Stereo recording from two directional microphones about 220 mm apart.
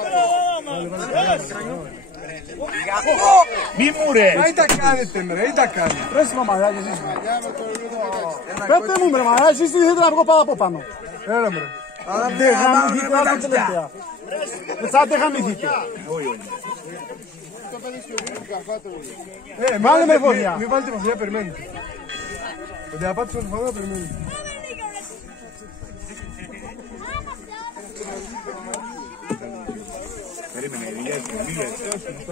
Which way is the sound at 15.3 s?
40° left (ahead or behind).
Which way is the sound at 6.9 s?
45° left (ahead or behind).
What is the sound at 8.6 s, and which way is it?
Speech, 20° left (ahead or behind).